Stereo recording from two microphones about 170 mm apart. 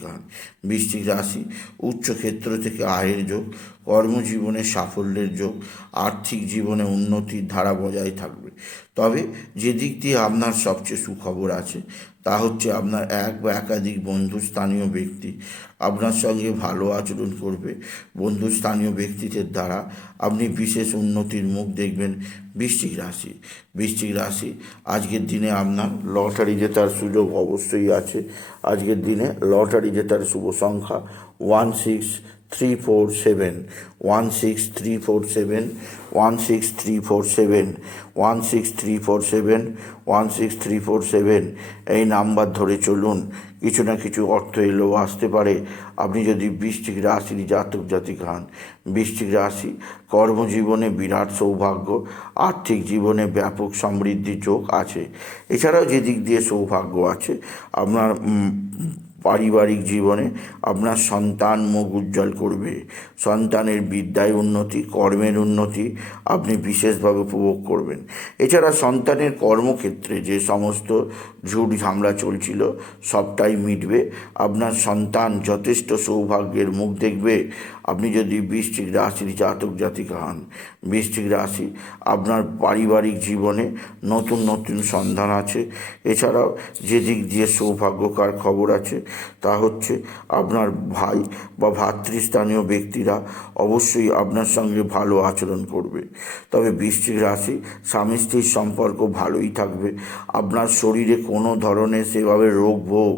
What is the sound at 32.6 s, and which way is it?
Speech, 10° right (ahead or behind).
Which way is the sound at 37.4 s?
15° right (ahead or behind).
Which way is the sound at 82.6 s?
5° left (ahead or behind).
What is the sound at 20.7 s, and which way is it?
A man's voice, 5° left (ahead or behind).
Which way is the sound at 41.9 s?
5° right (ahead or behind).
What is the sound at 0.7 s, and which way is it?
A man's voice, 10° left (ahead or behind).